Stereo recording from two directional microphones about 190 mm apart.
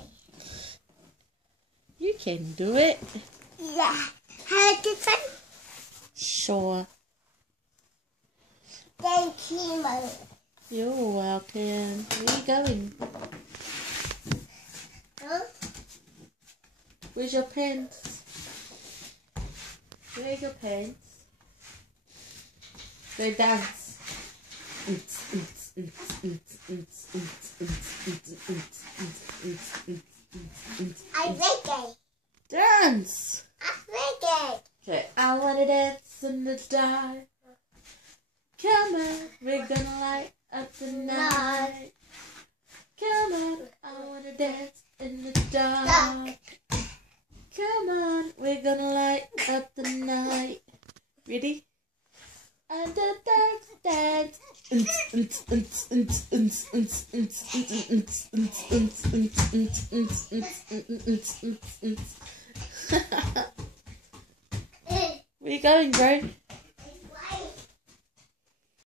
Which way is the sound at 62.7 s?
45° right (ahead or behind).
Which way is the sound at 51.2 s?
40° right (ahead or behind).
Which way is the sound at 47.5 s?
50° right (ahead or behind).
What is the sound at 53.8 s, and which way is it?
Speech, 40° right (ahead or behind).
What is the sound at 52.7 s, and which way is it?
Child singing, 40° right (ahead or behind).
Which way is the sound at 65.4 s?
40° right (ahead or behind).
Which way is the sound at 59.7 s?
45° right (ahead or behind).